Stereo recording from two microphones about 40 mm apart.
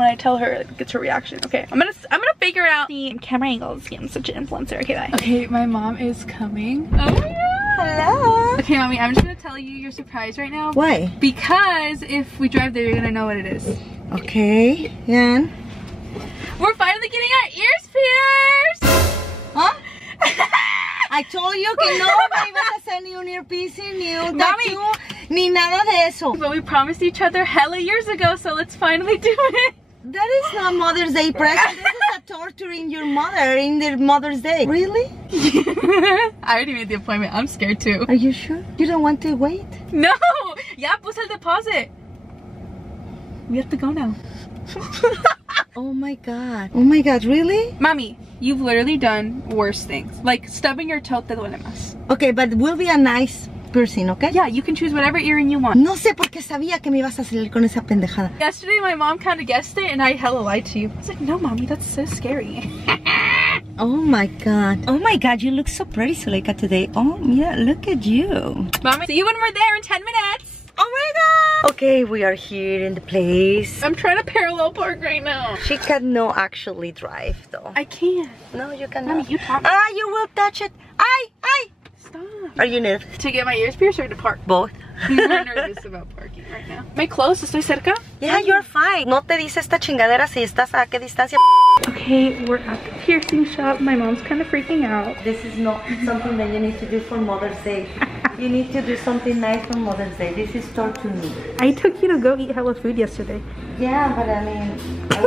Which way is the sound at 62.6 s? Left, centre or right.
Centre.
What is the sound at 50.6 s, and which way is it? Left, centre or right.
A woman's voice, centre.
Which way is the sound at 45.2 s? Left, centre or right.
Centre.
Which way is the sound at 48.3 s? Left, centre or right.
Right.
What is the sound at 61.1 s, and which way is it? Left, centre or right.
A woman's voice, centre.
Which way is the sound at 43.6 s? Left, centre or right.
Centre.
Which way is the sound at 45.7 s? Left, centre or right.
Centre.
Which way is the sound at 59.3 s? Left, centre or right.
Centre.